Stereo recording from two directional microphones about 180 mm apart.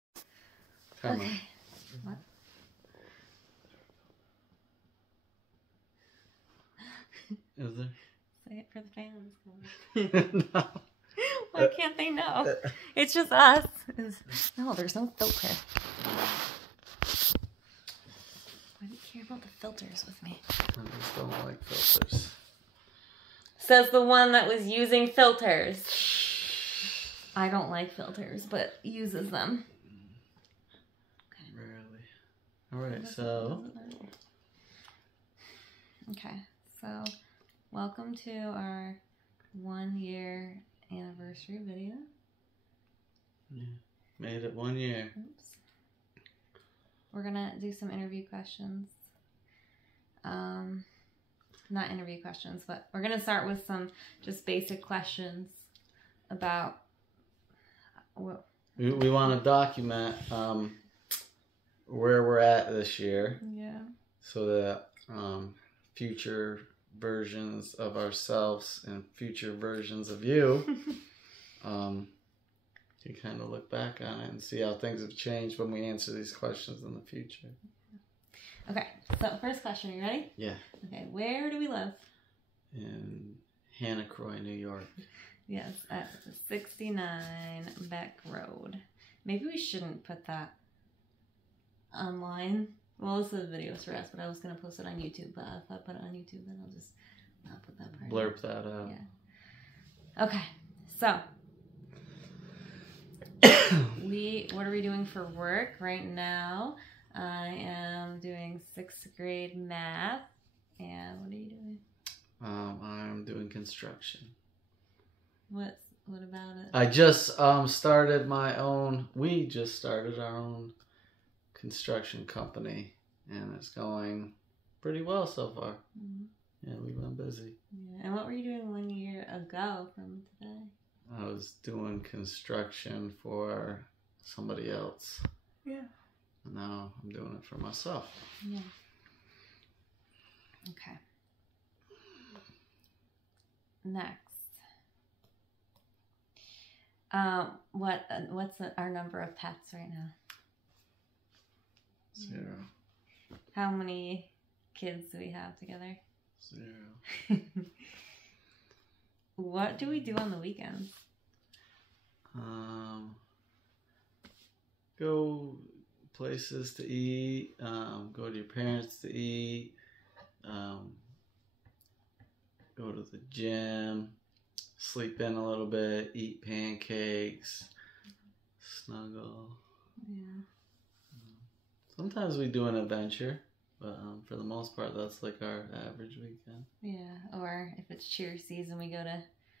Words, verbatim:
Camera. Okay. What? Is there? Say it for the fans. No. Why can't they know? It's just us. It's... No, there's no filter. Why do you care about the filters with me? I just don't like filters. Says the one that was using filters. I don't like filters, but uses them. Okay. Rarely. Alright, so... Okay, so welcome to our one year anniversary video. Yeah, made it one year. Oops. We're gonna do some interview questions. Um, not interview questions, but we're gonna start with some just basic questions about what we, we want to document um, where we're at this year. Yeah. So that um, future versions of ourselves and future versions of you um, can kind of look back on it and see how things have changed when we answer these questions in the future. Okay, so first question, are you ready? Yeah. Okay, where do we live? In Hannacroy, New York. Yes, at sixty-nine Beck Road. Maybe we shouldn't put that online. Well, this is a video for us, but I was going to post it on YouTube. But if I put it on YouTube, then I'll just not put that part. Blurb in. that out. Yeah. Okay, so we, what are we doing for work right now? I am doing sixth grade math. And what are you doing? Um, I'm doing construction. What? What about it? I just um started my own. We just started our own construction company, and it's going pretty well so far. Mm-hmm. Yeah, we've been busy. Yeah. And what were you doing one year ago from today? I was doing construction for somebody else. Yeah. And now I'm doing it for myself. Yeah. Okay. Next. Um, what uh, what's the, our number of pets right now? Zero. How many kids do we have together? Zero. What do we do on the weekends? Um, go places to eat. Um, go to your parents to eat. Um, go to the gym. Sleep in a little bit, eat pancakes, snuggle. Yeah. Sometimes we do an adventure, but um, for the most part, that's like our average weekend. Yeah, or if it's cheer season, we go to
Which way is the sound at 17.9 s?
5° left (ahead or behind).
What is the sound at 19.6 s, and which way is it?
Speech, 15° left (ahead or behind).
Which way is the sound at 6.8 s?
10° left (ahead or behind).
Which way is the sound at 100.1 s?
5° left (ahead or behind).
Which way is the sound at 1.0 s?
10° left (ahead or behind).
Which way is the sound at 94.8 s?
5° left (ahead or behind).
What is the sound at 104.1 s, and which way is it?
Speech, 10° left (ahead or behind).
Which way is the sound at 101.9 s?
5° left (ahead or behind).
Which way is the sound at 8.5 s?
5° left (ahead or behind).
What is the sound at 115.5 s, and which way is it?
Speech, 5° left (ahead or behind).